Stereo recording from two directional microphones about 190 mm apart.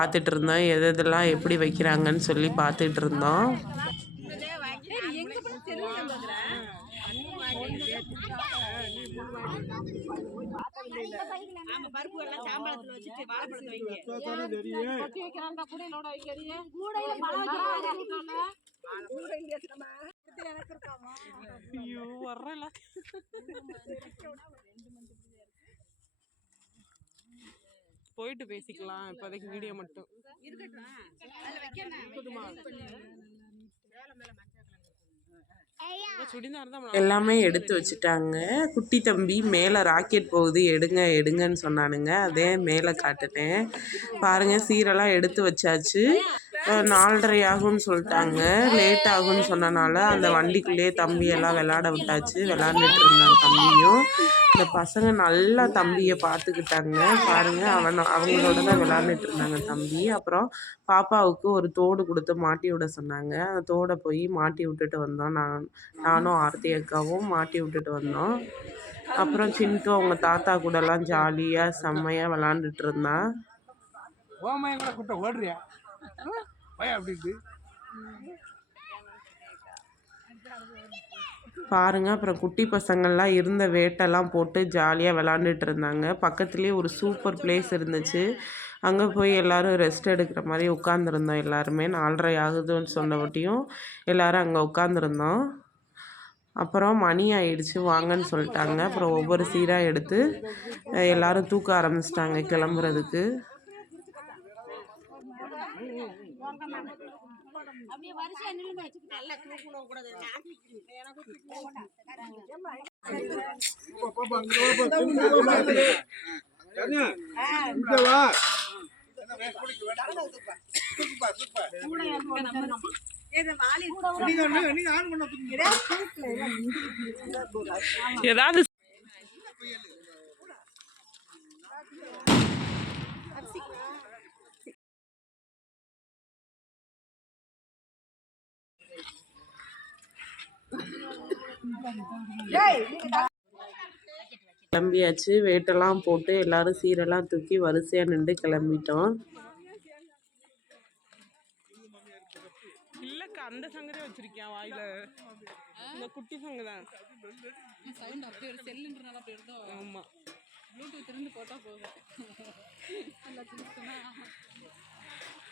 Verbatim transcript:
பார்த்துட்டு இருந்தோம், எது எதெல்லாம் எப்படி வைக்கிறாங்கன்னு சொல்லி பார்த்துட்டு இருந்தோம். ஐயோ வரல போயிட்டு பேசிக்கலாம், இப்போதைக்கு வீடியோ மட்டும். எல்லாமே எடுத்து வச்சுட்டாங்க. குட்டி தம்பி மேலே ராக்கெட் போகுது எடுங்க எடுங்கன்னு சொன்னானுங்க, அதே மேலே காட்டுனேன். பாருங்கள் சீரெல்லாம் எடுத்து வச்சாச்சு. நாலரை ஆகும்னு சொல்லிட்டாங்க, லேட் ஆகும்னு சொன்னனால அந்த வண்டிக்குள்ளேயே தம்பியெல்லாம் விளாட விட்டாச்சு. விளாண்டுட்டு இருந்தான் தம்பியும். இந்த பசங்க நல்லா தம்பியை பார்த்துக்கிட்டாங்க. பாருங்கள் அவன் அவங்களோட தான் விளாண்டுட்டு இருந்தாங்க தம்பி. அப்புறம் பாப்பாவுக்கு ஒரு தோடு கொடுத்து மாட்டி விட சொன்னாங்க. அந்த தோடை போய் மாட்டி விட்டுட்டு வந்தோம். நான் நானும் ஆர்த்தி அக்காவும் மாட்டி விட்டுட்டு வந்தோம். அப்புறம் சின்ட்டு அவங்க தாத்தா கூடலாம் ஜாலியாக செம்மையாக விளாண்டுட்டு இருந்தான். பாருங்க அப்புறம் குட்டி பசங்கள்லாம் இருந்த வேட்டெல்லாம் போட்டு ஜாலியாக விளாண்டுட்டு இருந்தாங்க. பக்கத்துலேயே ஒரு சூப்பர் பிளேஸ் இருந்துச்சு, அங்கே போய் எல்லோரும் ரெஸ்ட் எடுக்கிற மாதிரி உட்காந்துருந்தோம். எல்லாருமே நாலரை ஆகுதுன்னு சொன்னவட்டியும் எல்லோரும் அங்கே உட்காந்துருந்தோம். அப்புறம் மணி ஆயிடுச்சு வாங்கன்னு சொல்லிட்டாங்க. அப்புறம் ஒவ்வொரு சீராக எடுத்து எல்லோரும் தூக்க ஆரம்பிச்சிட்டாங்க கிளம்புறதுக்கு. ஏதாவது கிளம்பியாச்சு. வேட்டெல்லாம் போட்டு எல்லாரும் சீரெல்லாம் தூக்கி வரிசையா நின்று கிளம்பிட்டோம். இல்லக்கா அந்த சங்கரே வச்சிருக்கேன் வாயில, இந்த குட்டி சங்கு தான். சவுண்ட் அப்படியே ஒரு செல்லுன்றனால அப்படி இருந்தோம். ஆமா ப்ளூடூத் இருந்து போட்டா போதும்.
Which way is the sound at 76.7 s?
15° left (ahead or behind).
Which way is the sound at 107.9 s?
30° right (ahead or behind).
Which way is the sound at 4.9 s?
45° left (ahead or behind).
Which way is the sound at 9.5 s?
50° right (ahead or behind).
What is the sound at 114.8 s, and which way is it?
Speech, 50° left (ahead or behind).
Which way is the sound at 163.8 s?
80° right.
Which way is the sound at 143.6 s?
60° right (ahead or behind).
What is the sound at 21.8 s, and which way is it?
Speech, 10° left (ahead or behind).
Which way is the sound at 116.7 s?
10° left (ahead or behind).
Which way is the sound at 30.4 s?
80° right.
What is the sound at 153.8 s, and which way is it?
Speech, 15° right (ahead or behind).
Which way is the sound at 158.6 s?
60° right (ahead or behind).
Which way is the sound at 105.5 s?
20° left (ahead or behind).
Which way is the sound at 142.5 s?
20° right (ahead or behind).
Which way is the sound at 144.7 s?
20° left (ahead or behind).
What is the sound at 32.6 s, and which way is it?
Speech, 45° left (ahead or behind).